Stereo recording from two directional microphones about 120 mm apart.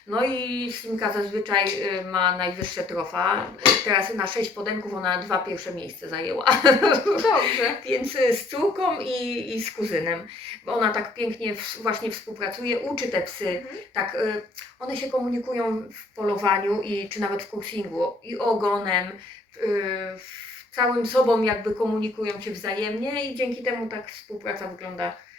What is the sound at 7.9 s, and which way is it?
Speech, 55° right (ahead or behind).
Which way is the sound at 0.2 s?
40° right (ahead or behind).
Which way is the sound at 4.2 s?
40° right (ahead or behind).